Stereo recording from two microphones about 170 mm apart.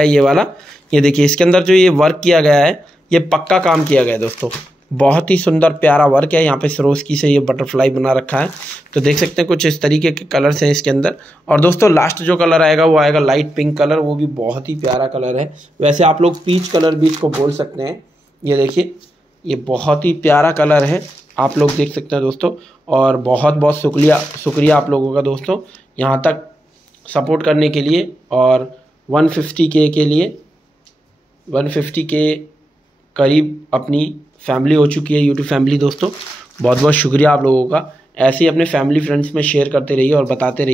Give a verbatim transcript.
ये वाला, ये देखिए इसके अंदर जो ये वर्क किया गया है ये पक्का काम किया गया है दोस्तों, बहुत ही सुंदर प्यारा वर्क है। यहाँ पे सरोस्की से ये बटरफ्लाई बना रखा है, तो देख सकते हैं कुछ इस तरीके के कलर्स हैं इसके अंदर। और दोस्तों लास्ट जो कलर आएगा वो आएगा लाइट पिंक कलर, वो भी बहुत ही प्यारा कलर है। वैसे आप लोग पीच कलर भी इसको बोल सकते हैं। ये देखिए ये बहुत ही प्यारा कलर है, आप लोग देख सकते हैं दोस्तों। और बहुत बहुत शुक्रिया शुक्रिया आप लोगों का दोस्तों यहाँ तक सपोर्ट करने के लिए। और वन फिफ्टी के के लिए वन फिफ्टी के करीब अपनी फैमिली हो चुकी है यूट्यूब फैमिली दोस्तों, बहुत बहुत शुक्रिया आप लोगों का। ऐसे ही अपने फैमिली फ्रेंड्स में शेयर करते रहिए और बताते रहिए।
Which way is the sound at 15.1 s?
45° right (ahead or behind).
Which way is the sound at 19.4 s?
5° left (ahead or behind).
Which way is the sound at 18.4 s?
15° right (ahead or behind).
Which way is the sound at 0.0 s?
5° left (ahead or behind).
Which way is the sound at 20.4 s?
10° left (ahead or behind).